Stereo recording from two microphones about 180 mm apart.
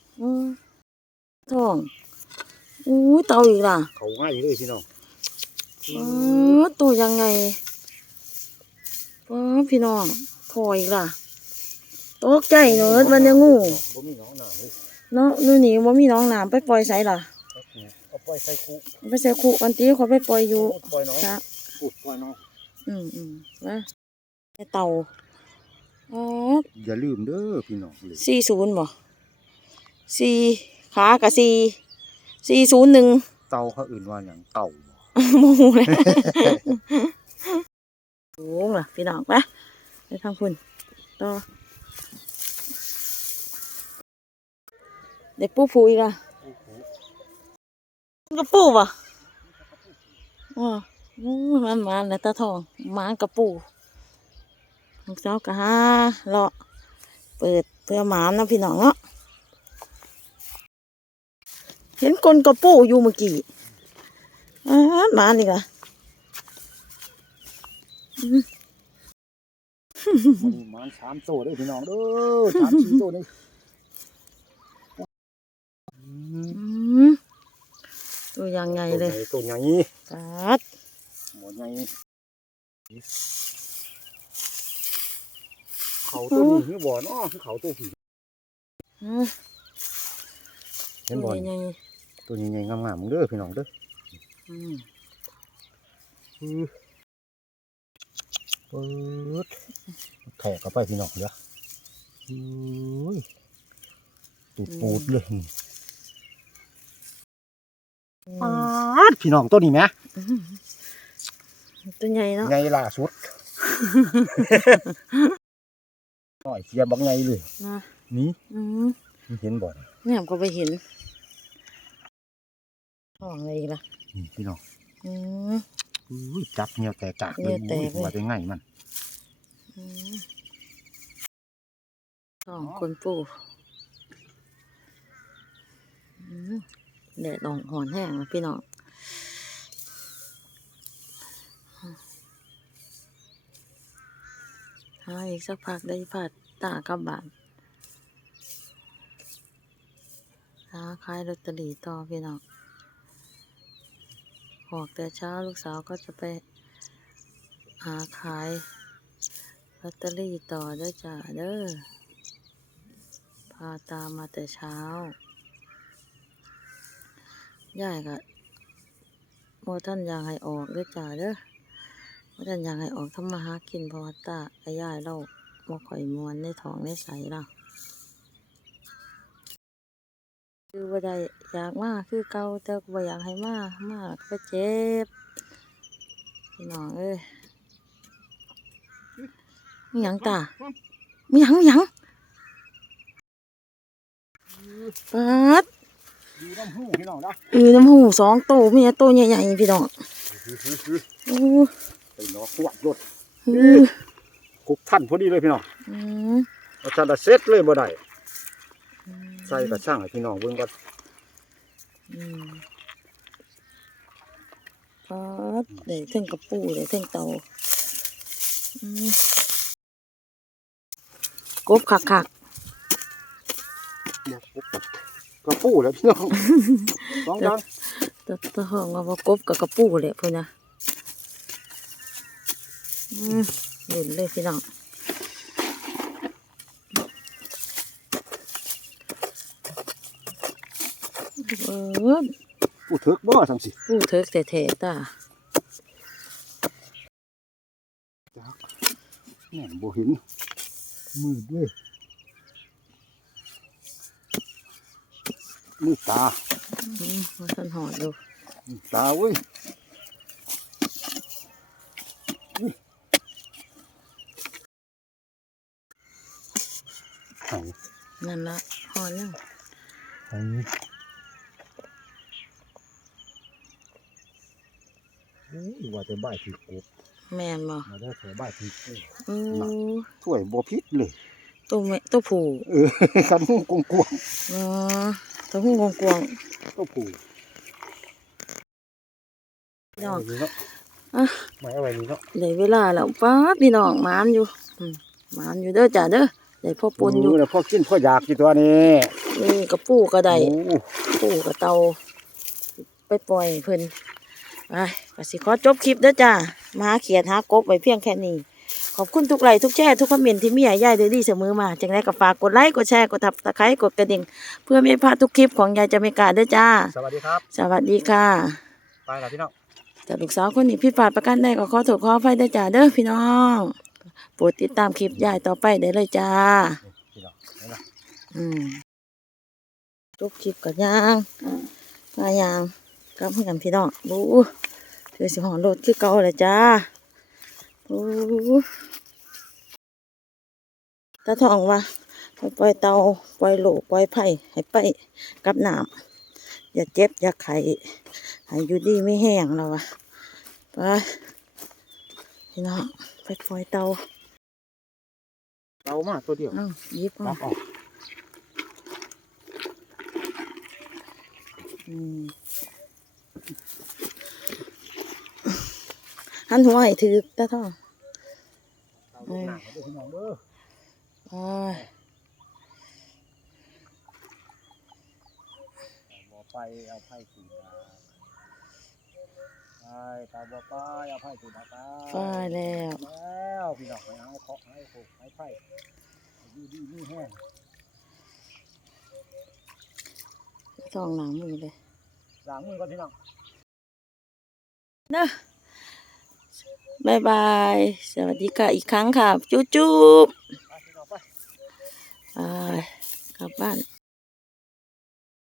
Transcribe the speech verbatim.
อืมท้องอู้เต่าอีกล่ะเขาง่ายเลยพี่น้องอ๋อตัวยังไงอ๋อพี่น้องถอยอีกล่ะตกใจเนอะมันยังงูเนาะนู่นนี่ว่ามีน้องน้ำไปปล่อยใส่ล่ะเอาปล่อยใส่คุไปใส่คุอันที่เขาไปปล่อยอยู่ครับปล่อยน้องอืมอืมนะเต่าอ๋ออย่าลืมเด้อพี่น้องสี่ศูนย์บ่สี่ขากับสี่สี่ศูนย์หนึ่งเต่าเขาอื่นว่าอย่างเต่าโมโหเลยโอ้โหล่ะพี่น้องปะไปทางคุณต่อเด็กปูผูอีกอ่ะกระปูป่ะอ๋อมันมาในตาทองมากระปูลูกเจ้ากะฮะเลาะเปิดเพื่อหมานะพี่น้องเนาะเห็นกลกระปูอยู่เมื่อกี้อ่าหมานี่ล่ะหมาสามโซ่ด้วยพี่น้องเด้อสามสี่โซ่นี่ตัวยังไงเลยตัวใหญ่ตัดหมดใหญ่เขาตัวนี้นี่บ่อเนาะคือเขาตัวผีเห็นบ่อตัวใหญ่ๆงามๆมึงเด้อพี่น้องเด้อเปิดแขกเข้าไปพี่น้องเด้อตูดปูดเลยพี่น้องตัวนี้ไหมตัวใหญ่เนาะใหญ่ล่าสุดหน่อยเสียบักใหญ่เลยนี่เห็นบ่อยเนี่ยผมก็ไปเห็นท้องอะไรล่ะนี่พี่น้องจับเงี้ยวแตกจากเลยว่าจะง่ายมันท้องคนปูแดดดองหอนแห้งนะพี่น้องหาอีกสักพักได้ผัดตากลับบ้านหาขายลอตเตอรี่ต่อพี่น้องออกแต่เช้าลูกสาวก็จะไปหาขายลอตเตอรี่ต่อด้วยจ้าเด้อพาตามมาแต่เช้าย่ายก็โมท่านอยากให้ออกด้วยจ้าเด้อโมท่านอยากให้ออกทำมาหากินพอตาไอ้ย่ายเราโมข่อยมวนในท้องในใสเราคือว่าได้อยากมาคือเก่าแต่ก็บ่อยากให้มามาก็เจ็บพี่น้องเอ้ยมีหยังตามีหยังมีหยังปัดอือน้ำหูพี่น้องนะอือน้ำหูสองโตมีโตใหญ่ๆพี่น้องอือไปนอกขวดรถอือคุกท่านพอดีเลยพี่น้องอือเราจะได้เซ็ตเลยบ่ได้ใส่กระช่างให้พี่น้องเบิ่งก่อนอืมปัดได้เท่งกระปูได้เท่งเต่าอืม กบคักคักกระปูแล้วพี่น้องสองดังตัวตัวห้องว่ากบกับกระปูเลยเพื่อนนะเด่นเลยพี่น้องเออปูเถิกบ่ทำสิปูเถิกแท้ๆตาแหน่บ่เห็นมืดเลยมืดตามันสันหอดดูตาเว้ยนั่นละหอดแล้วว่าจะบ่ายถือกบแมนบ่มาได้เถอะบ่ายถือกบถ้วยบ่พิษเลยตัวแม่ตัวผูเออคันหูกวงกวงอ๋อตัวหูกวงกวงตัวผูพี่น้องอ่ะมาอะไรนี่เนาะได้เวลาแล้วป้าพี่น้องมานอยู่มานอยู่เด้อจ้าเด้อได้พ่อปนอยู่แล้วพ่อกินพ่ออยากอยู่ตัวนี้นี่กระปูกระไดปูกระเตาไปปล่อยเพิ่นไปก็สิขอจบคลิปเด้อจ้ามาเขียนหากบไว้เพียงแค่นี้ขอบคุณทุกไลค์ทุกแชร์ทุกคอมเมนต์ที่มียายยายดีเสมอมาจังไรก็ฝากกดไลค์กดแชร์กดทับตะไคร้กดกระดิ่งเพื่อไม่พลาดทุกคลิปของยายจะไม่กาดเด้อจ้าสวัสดีครับสวัสดีค่ะไปแล้วพี่น้องแต่ลูกสาวคนนี้พี่ฝาดประกันได้ก็ขอโทษขออภัยเด้อจ้าเด้อพี่น้องโปรดติดตามคลิปยายต่อไปได้เลยจ้าพี่น้องอืมจบคลิปกับยางมายางกับเพื่อนพี่น้องดูเธอสิหอนรถคือเก่าเลยจ้าโอ้ตาทองว่าปล่อยเตาปล่อยโหลปล่อยไผ่ให้ไปกับน้ำอย่าเจ็บอย่าไข้ให้อยู่ดีไม่แห้งเราอะไปพี่น้องไปปล่อยเตาเตามากตัวเดียวยิบออกอืมหันหัวให้ถือตาทองไปไปเอาไผ่สูดไปตาบ่ไปเอาไผ่สูดไปไปแล้วแล้วพี่น้องให้เอาเคาะให้โขกให้ไผ่ดีดีนี่แห้งต้องล้างมือเลยล้างมือก่อนพี่น้องนะบายบายสวัสดีค่ะอีกครั้งค่ะจุ๊บจุ๊บไปกลับบ้าน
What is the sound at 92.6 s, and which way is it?
Speech, 15° right (ahead or behind).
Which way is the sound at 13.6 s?
40° left (ahead or behind).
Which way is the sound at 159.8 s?
10° left (ahead or behind).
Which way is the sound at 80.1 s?
10° left (ahead or behind).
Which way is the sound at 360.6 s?
10° left (ahead or behind).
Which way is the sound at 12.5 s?
5° left (ahead or behind).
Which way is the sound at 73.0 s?
15° right (ahead or behind).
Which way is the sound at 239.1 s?
15° right (ahead or behind).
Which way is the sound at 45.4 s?
5° left (ahead or behind).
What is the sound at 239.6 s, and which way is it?
Chicken, 10° right (ahead or behind).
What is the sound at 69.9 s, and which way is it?
Speech, centre (ahead or behind).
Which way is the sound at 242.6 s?
10° right (ahead or behind).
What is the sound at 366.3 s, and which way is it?
Speech, 20° left (ahead or behind).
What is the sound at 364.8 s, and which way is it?
Dog, 30° left (ahead or behind).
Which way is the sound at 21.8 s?
60° left (ahead or behind).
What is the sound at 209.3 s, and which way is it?
Speech, 10° right (ahead or behind).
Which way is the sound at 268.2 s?
Centre (ahead or behind).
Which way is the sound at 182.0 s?
15° right (ahead or behind).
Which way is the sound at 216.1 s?
10° right (ahead or behind).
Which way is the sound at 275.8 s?
10° left (ahead or behind).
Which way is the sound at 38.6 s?
10° left (ahead or behind).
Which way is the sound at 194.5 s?
Centre (ahead or behind).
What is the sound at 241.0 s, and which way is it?
Wild animals, 15° right (ahead or behind).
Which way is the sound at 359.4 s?
5° left (ahead or behind).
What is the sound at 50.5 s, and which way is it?
Speech, 5° left (ahead or behind).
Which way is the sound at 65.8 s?
Centre (ahead or behind).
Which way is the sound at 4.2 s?
50° left (ahead or behind).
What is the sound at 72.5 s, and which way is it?
Speech, 5° left (ahead or behind).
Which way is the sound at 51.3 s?
5° right (ahead or behind).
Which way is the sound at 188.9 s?
70° left (ahead or behind).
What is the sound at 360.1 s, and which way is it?
Toilet flush, 5° right (ahead or behind).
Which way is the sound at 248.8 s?
Centre (ahead or behind).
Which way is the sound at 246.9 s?
90° right.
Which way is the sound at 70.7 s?
35° right (ahead or behind).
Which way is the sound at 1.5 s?
5° left (ahead or behind).